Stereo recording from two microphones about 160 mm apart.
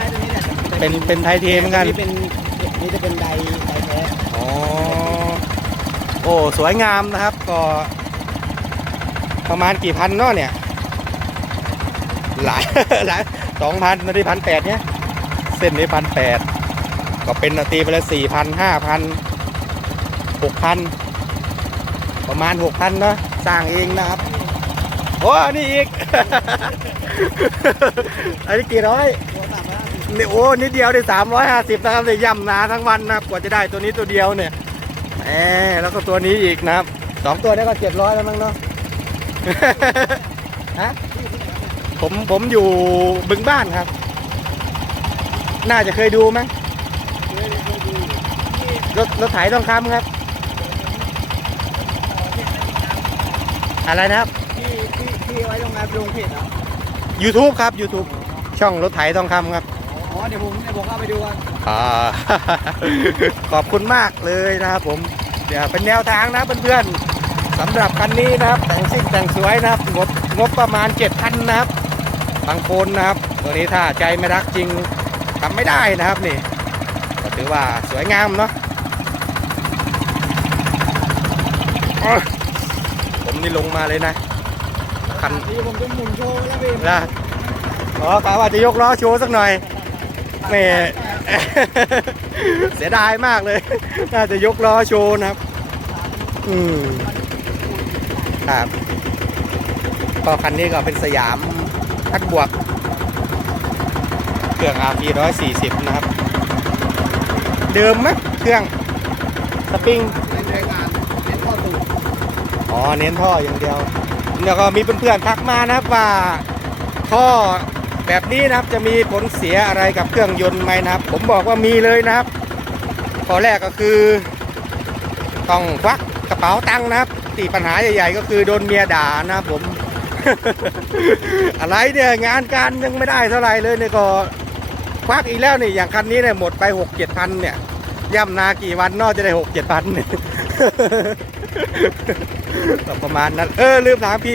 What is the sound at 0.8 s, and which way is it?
Speech, 10° right (ahead or behind).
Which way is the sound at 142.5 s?
20° right (ahead or behind).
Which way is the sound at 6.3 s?
15° left (ahead or behind).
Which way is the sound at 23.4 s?
20° right (ahead or behind).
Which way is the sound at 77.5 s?
5° right (ahead or behind).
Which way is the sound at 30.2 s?
15° left (ahead or behind).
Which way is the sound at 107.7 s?
15° right (ahead or behind).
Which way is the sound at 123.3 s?
Centre (ahead or behind).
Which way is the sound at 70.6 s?
Centre (ahead or behind).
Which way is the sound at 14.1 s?
10° right (ahead or behind).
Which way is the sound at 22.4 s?
10° left (ahead or behind).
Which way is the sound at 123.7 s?
Centre (ahead or behind).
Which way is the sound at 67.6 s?
10° right (ahead or behind).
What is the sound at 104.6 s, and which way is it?
Speech, 5° right (ahead or behind).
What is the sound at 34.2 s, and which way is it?
Speech, 10° left (ahead or behind).